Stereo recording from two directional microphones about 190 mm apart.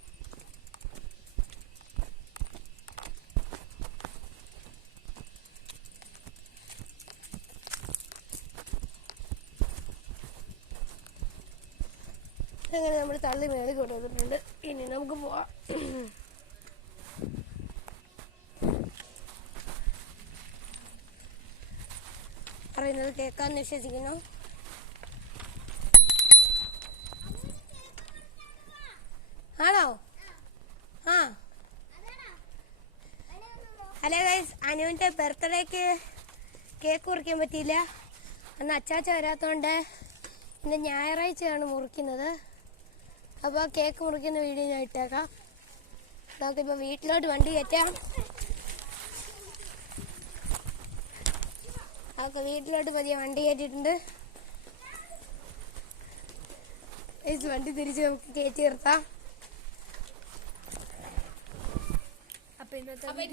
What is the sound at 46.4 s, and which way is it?
A woman's voice, 50° left (ahead or behind).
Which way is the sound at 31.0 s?
50° left (ahead or behind).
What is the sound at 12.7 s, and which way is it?
A woman's voice, 40° left (ahead or behind).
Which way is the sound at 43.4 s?
50° left (ahead or behind).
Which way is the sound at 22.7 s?
50° left (ahead or behind).